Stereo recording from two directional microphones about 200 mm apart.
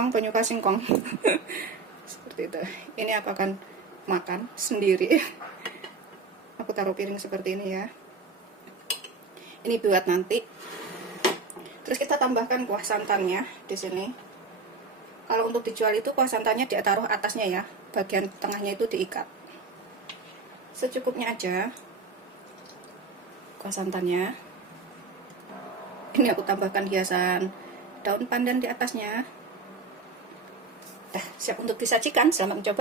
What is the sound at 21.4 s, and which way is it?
A woman's voice, 50° right (ahead or behind).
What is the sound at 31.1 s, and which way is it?
A woman's voice, 40° right (ahead or behind).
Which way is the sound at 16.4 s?
45° right (ahead or behind).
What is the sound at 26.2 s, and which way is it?
A woman's voice, 45° right (ahead or behind).